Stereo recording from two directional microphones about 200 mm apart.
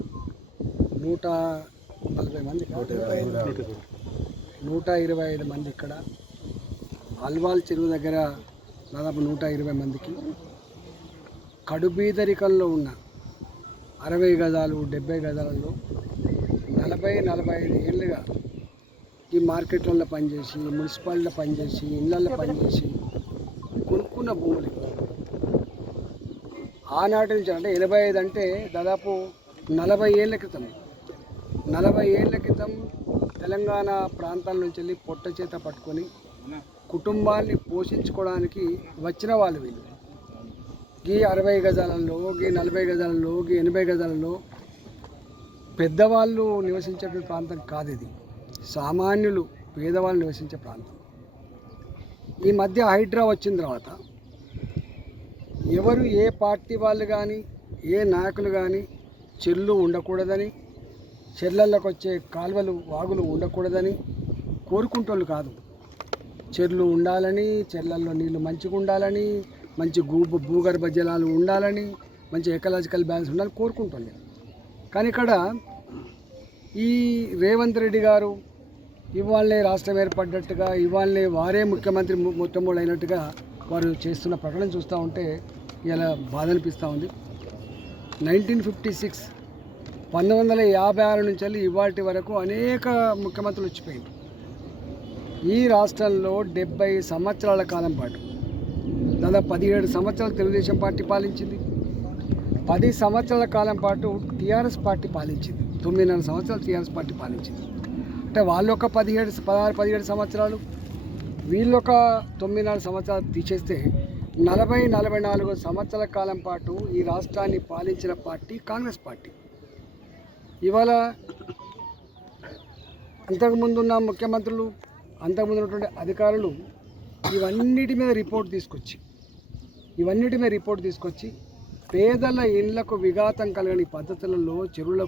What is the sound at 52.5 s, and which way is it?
A man's voice, centre (ahead or behind).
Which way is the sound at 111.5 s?
10° right (ahead or behind).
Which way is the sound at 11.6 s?
Centre (ahead or behind).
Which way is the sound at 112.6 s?
5° left (ahead or behind).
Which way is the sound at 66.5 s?
Centre (ahead or behind).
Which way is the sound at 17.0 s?
Centre (ahead or behind).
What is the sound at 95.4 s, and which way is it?
Speech, centre (ahead or behind).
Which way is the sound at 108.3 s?
Centre (ahead or behind).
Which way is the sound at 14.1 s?
Centre (ahead or behind).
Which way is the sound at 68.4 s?
5° right (ahead or behind).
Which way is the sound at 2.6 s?
25° right (ahead or behind).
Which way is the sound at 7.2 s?
5° right (ahead or behind).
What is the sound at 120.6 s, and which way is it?
Speech, centre (ahead or behind).